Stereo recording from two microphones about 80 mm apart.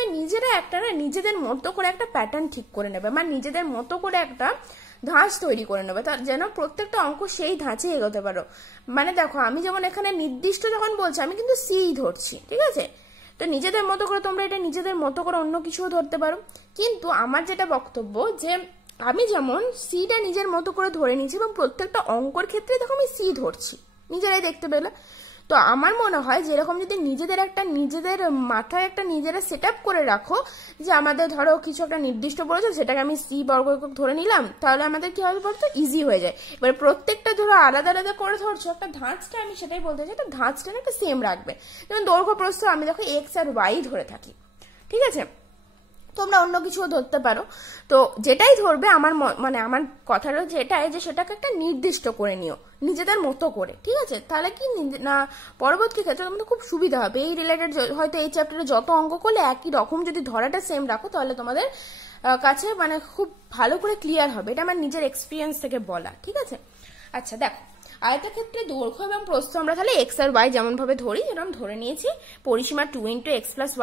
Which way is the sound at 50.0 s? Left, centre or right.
Centre.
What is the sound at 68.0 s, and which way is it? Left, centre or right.
A woman's voice, left.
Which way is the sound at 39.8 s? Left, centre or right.
Left.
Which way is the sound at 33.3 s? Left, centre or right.
Left.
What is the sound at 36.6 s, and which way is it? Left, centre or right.
Speech, left.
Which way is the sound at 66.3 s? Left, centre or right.
Left.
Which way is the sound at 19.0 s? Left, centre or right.
Left.